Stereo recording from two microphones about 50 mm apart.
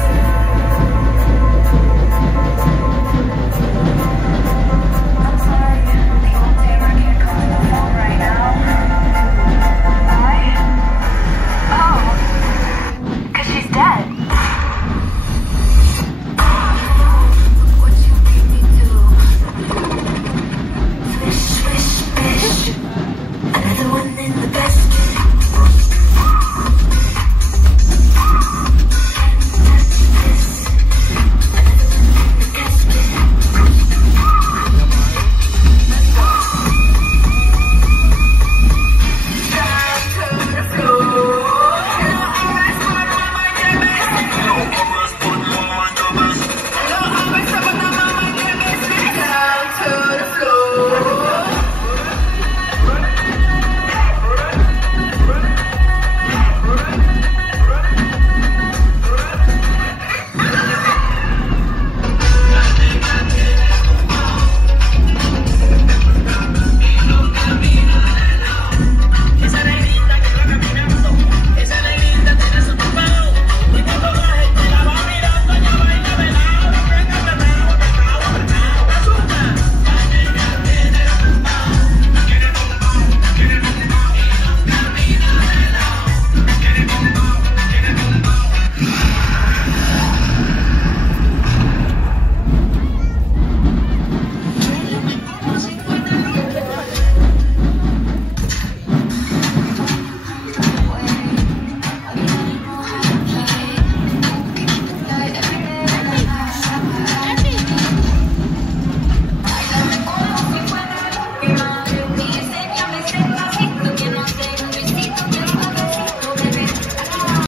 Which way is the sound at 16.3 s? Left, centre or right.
Left.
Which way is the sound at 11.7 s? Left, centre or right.
Left.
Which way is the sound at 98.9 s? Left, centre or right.
Left.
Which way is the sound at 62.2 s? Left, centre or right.
Centre.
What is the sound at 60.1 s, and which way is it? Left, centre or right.
Music, left.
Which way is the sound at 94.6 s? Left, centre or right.
Left.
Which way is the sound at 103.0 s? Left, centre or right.
Left.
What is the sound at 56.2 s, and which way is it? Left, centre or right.
Music, left.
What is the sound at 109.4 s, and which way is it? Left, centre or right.
Music, left.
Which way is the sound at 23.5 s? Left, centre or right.
Left.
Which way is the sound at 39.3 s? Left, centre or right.
Left.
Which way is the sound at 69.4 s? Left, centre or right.
Left.